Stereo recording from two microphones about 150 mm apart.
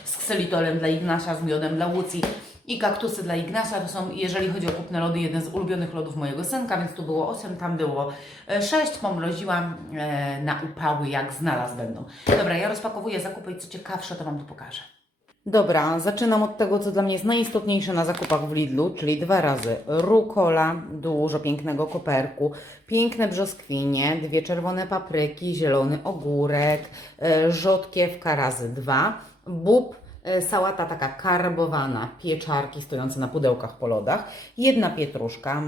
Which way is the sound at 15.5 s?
20° left (ahead or behind).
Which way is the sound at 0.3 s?
5° left (ahead or behind).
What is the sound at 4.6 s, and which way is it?
Speech, centre (ahead or behind).